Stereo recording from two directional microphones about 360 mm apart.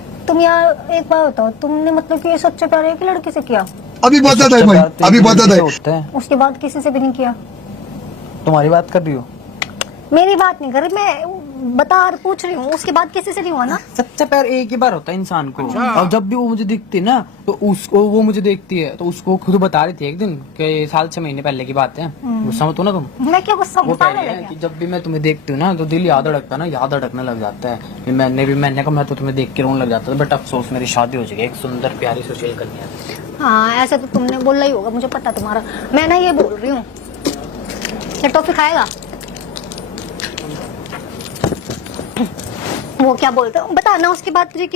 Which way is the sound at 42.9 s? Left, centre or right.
Centre.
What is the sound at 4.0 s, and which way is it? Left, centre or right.
Speech, centre.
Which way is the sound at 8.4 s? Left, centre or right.
Centre.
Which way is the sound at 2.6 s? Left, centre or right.
Centre.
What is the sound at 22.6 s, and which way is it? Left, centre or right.
Speech, centre.